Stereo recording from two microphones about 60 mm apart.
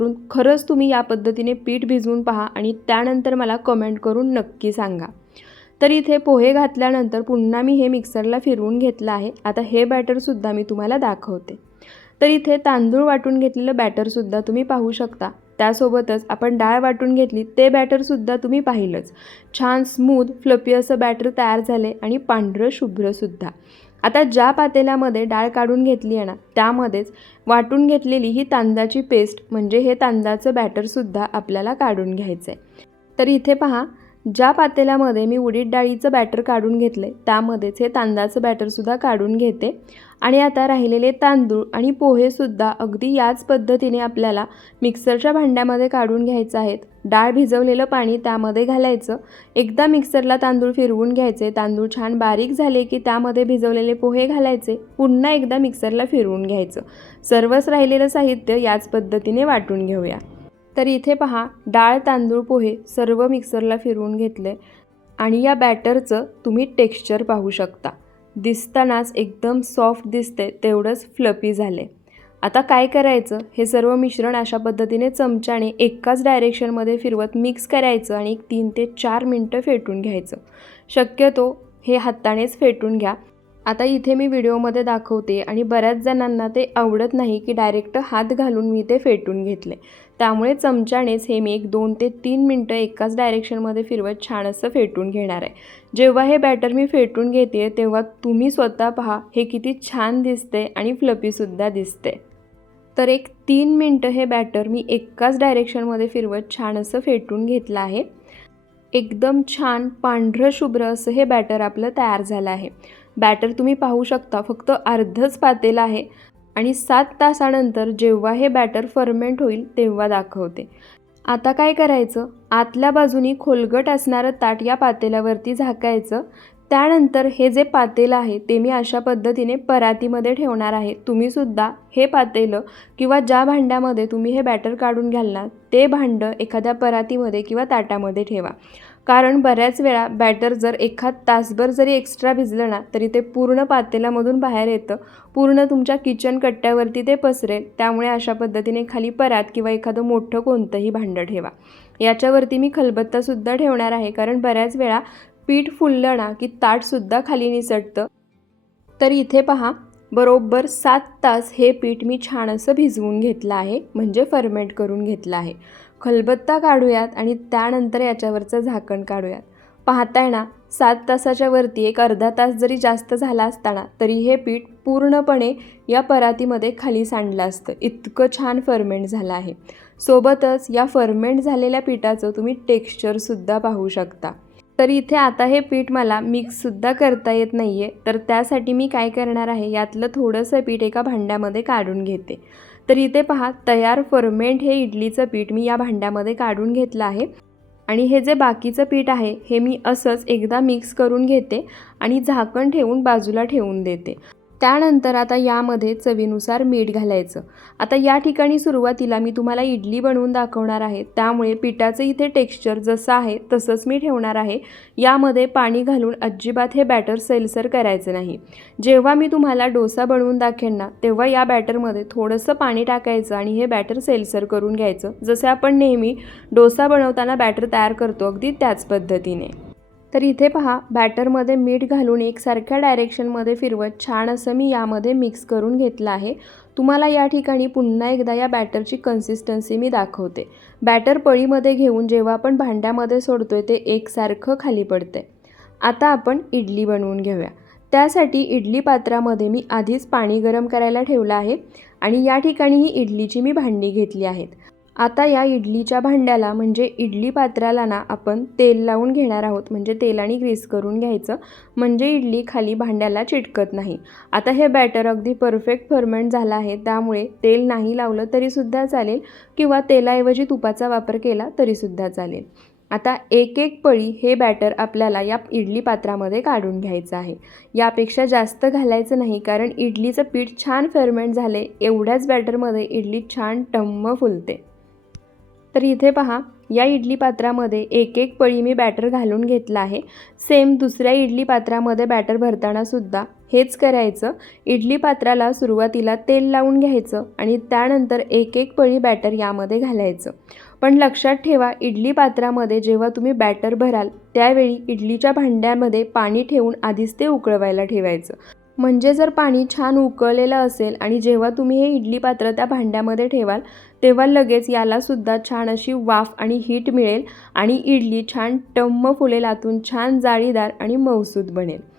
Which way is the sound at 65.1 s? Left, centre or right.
Left.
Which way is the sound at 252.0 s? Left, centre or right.
Left.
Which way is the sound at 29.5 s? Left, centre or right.
Left.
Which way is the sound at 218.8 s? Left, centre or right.
Left.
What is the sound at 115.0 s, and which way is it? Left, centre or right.
A woman's voice, left.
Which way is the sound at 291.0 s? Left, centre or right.
Left.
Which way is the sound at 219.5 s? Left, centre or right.
Left.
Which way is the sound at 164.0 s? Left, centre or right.
Left.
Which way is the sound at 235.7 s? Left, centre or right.
Left.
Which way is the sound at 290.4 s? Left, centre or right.
Left.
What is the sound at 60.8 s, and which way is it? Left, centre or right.
A woman's voice, left.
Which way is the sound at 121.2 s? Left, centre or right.
Left.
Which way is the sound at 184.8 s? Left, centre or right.
Left.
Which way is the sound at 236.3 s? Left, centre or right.
Left.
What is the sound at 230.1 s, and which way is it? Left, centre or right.
A woman's voice, left.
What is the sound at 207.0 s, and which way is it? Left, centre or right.
A woman's voice, left.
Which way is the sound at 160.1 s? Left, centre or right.
Left.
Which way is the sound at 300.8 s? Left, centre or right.
Left.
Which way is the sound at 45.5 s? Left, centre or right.
Left.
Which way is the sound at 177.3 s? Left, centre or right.
Left.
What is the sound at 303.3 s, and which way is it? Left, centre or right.
A woman's voice, left.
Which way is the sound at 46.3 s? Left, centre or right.
Left.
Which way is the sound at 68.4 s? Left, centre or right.
Left.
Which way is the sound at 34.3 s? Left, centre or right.
Left.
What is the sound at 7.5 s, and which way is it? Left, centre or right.
Speech, left.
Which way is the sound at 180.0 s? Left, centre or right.
Left.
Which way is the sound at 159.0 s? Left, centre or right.
Left.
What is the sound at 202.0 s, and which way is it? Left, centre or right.
A woman's voice, left.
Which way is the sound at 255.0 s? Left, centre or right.
Left.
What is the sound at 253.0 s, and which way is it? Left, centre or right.
A woman's voice, left.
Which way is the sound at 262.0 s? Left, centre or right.
Left.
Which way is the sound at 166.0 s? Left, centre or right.
Left.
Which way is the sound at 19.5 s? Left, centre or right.
Left.